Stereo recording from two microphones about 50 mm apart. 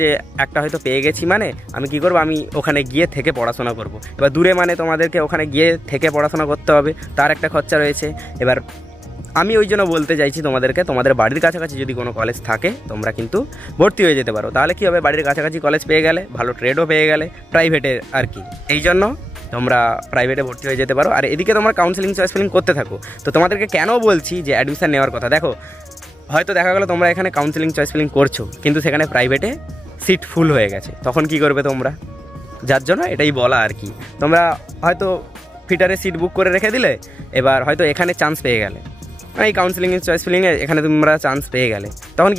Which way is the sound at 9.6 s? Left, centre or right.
Left.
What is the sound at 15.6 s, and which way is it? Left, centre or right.
Speech, left.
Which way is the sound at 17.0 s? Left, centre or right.
Left.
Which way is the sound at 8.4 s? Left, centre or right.
Left.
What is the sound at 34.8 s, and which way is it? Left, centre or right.
Speech, left.